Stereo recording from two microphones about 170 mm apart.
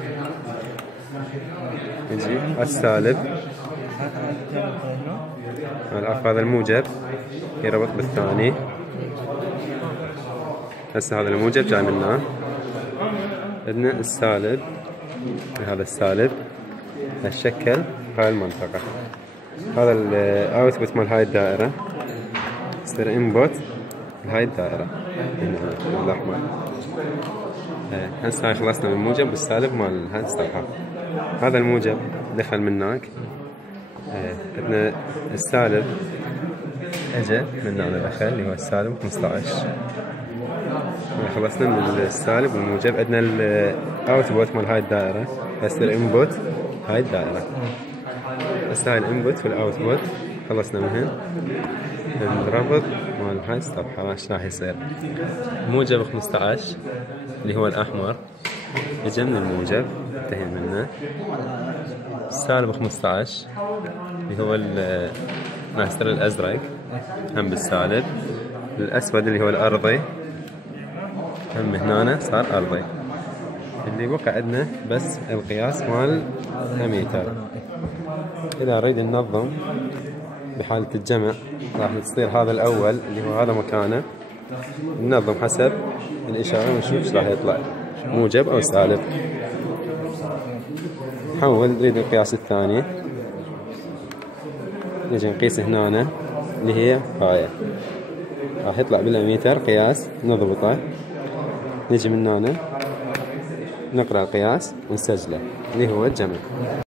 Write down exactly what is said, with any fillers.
يجي السالب، العفو هذا الموجب يربط بالثاني. هسه هذا الموجب جاي منه، عندنا السالب، هذا السالب هالشكل هاي المنطقة. هذا الاوتبوت مال هاي الدائرة يصير انبوت لهاي الدائرة هنا بالاحمر. هسه هاي خلصنا من الموجب والسالب مال هاي الصفحة. هذا الموجب دخل من هناك، عندنا السالب اجى من هنا دخل اللي هو السالب خمسطعش. خلصنا من السالب والموجب. عندنا الاوتبوت مال هاي الدائرة يصير انبوت هاي الدائرة. هسه هاي الانبوت والاوتبوت خلصنا منهن. الربط مال هاي الصفحة ايش راح يصير؟ موجب خمسطعش اللي هو الاحمر اجى من الموجب انتهي منه. السالب خمسطعش اللي هو راح يصير الازرق هم بالسالب. الاسود اللي هو الارضي هم هنا صار ارضي. اللي بقى عندنا بس القياس مال اميتر. اذا نريد ننظم بحالة الجمع راح تصير هذا الاول اللي هو هذا مكانه، ننظم حسب الاشارة ونشوف ايش راح يطلع موجب او سالب. نحول نريد القياس الثاني، نجي نقيس هنا اللي هي هاي راح يطلع بالاميتر قياس نضبطه. نجي من هنا نقرأ القياس ونسجله اللي هو الجمع.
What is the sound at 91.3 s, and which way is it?
Speech, 25° left (ahead or behind).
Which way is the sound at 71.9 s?
25° left (ahead or behind).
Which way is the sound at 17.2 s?
10° left (ahead or behind).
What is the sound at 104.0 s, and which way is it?
Speech, 25° left (ahead or behind).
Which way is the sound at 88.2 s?
30° left (ahead or behind).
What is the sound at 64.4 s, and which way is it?
A man's voice, 30° left (ahead or behind).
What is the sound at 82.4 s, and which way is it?
A man's voice, 30° left (ahead or behind).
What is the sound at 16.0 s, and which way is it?
A man's voice, 5° left (ahead or behind).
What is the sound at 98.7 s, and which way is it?
Speech, 35° left (ahead or behind).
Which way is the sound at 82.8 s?
15° left (ahead or behind).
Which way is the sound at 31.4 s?
10° left (ahead or behind).